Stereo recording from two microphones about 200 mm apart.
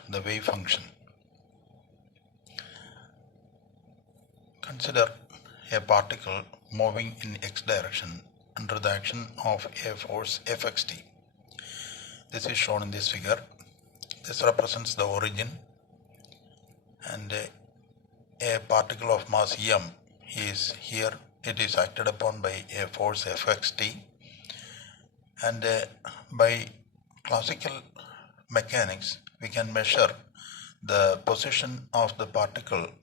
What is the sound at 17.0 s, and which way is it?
Burping, 55° left (ahead or behind).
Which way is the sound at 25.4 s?
55° left (ahead or behind).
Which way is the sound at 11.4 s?
60° left (ahead or behind).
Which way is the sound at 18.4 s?
55° left (ahead or behind).